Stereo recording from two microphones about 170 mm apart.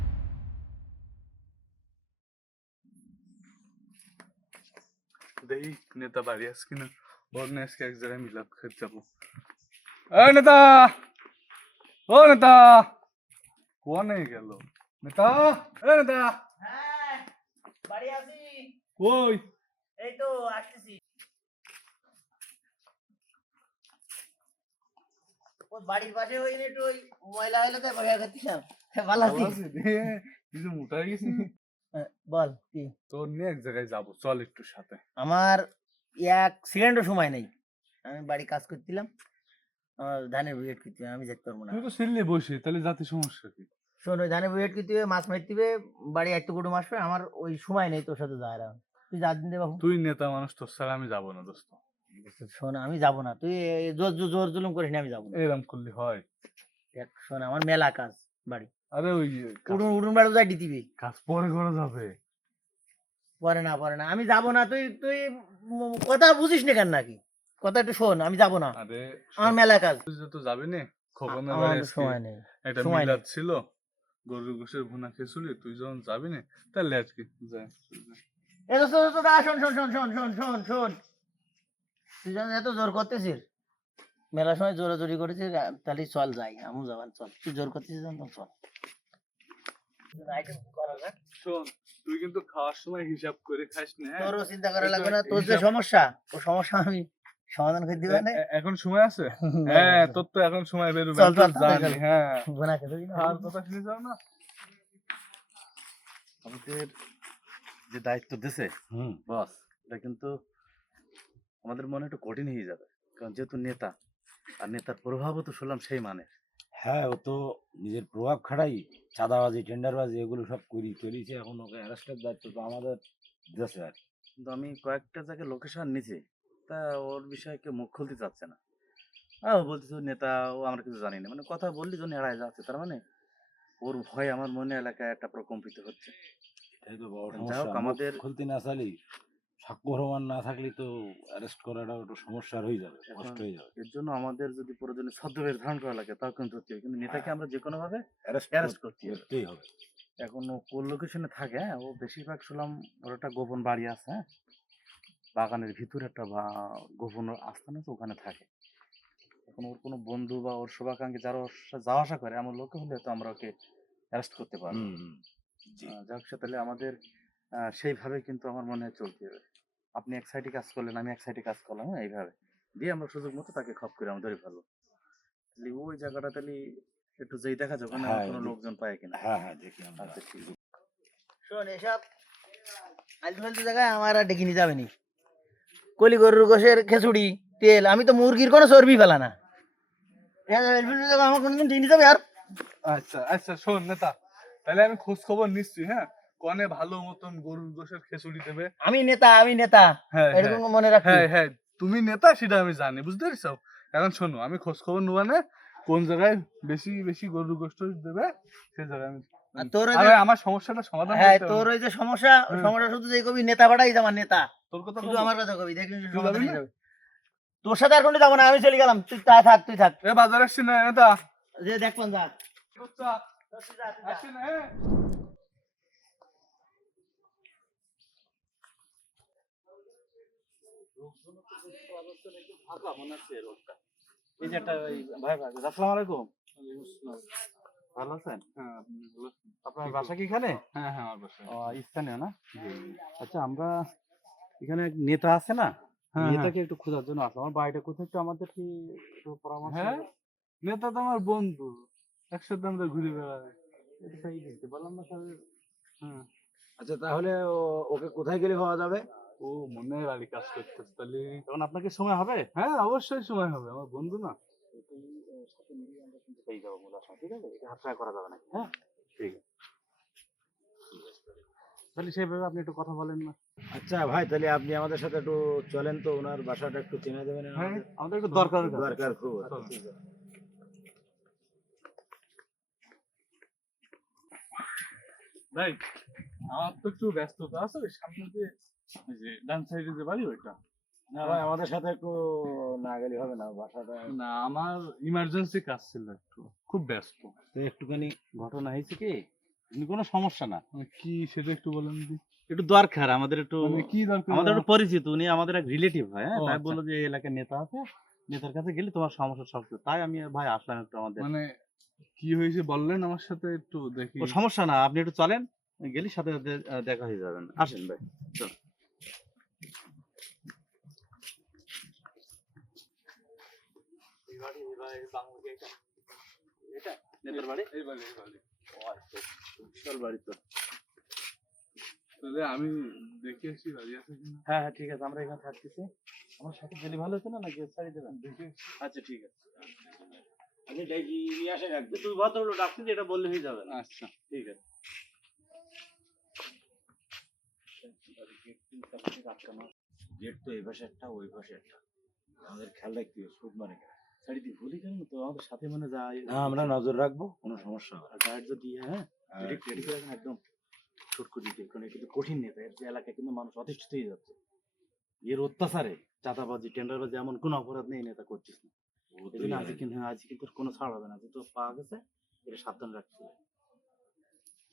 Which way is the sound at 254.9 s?
Centre (ahead or behind).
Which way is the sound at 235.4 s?
15° left (ahead or behind).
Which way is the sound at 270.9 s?
30° right (ahead or behind).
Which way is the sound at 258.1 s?
Centre (ahead or behind).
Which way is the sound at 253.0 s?
15° right (ahead or behind).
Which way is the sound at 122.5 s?
Centre (ahead or behind).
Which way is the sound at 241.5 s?
5° left (ahead or behind).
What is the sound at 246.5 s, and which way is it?
Speech, 35° left (ahead or behind).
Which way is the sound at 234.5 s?
25° left (ahead or behind).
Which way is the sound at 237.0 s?
10° right (ahead or behind).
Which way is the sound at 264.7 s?
10° left (ahead or behind).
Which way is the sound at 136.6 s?
30° left (ahead or behind).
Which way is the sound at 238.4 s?
10° right (ahead or behind).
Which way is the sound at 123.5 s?
15° left (ahead or behind).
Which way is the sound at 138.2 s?
20° left (ahead or behind).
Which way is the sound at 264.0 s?
Centre (ahead or behind).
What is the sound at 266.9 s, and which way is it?
Speech, 15° left (ahead or behind).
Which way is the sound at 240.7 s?
15° right (ahead or behind).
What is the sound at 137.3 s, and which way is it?
Speech, 5° right (ahead or behind).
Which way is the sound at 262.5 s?
10° right (ahead or behind).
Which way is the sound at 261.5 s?
25° left (ahead or behind).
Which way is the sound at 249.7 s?
10° right (ahead or behind).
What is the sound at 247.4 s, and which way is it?
Speech, 15° left (ahead or behind).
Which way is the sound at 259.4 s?
15° right (ahead or behind).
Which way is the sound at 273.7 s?
5° right (ahead or behind).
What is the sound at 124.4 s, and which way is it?
Speech, centre (ahead or behind).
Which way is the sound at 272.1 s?
20° left (ahead or behind).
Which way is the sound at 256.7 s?
Centre (ahead or behind).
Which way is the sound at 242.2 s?
5° left (ahead or behind).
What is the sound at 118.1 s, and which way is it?
Speech, 20° left (ahead or behind).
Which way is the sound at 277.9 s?
20° left (ahead or behind).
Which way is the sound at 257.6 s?
Centre (ahead or behind).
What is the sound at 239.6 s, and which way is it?
Speech, 15° left (ahead or behind).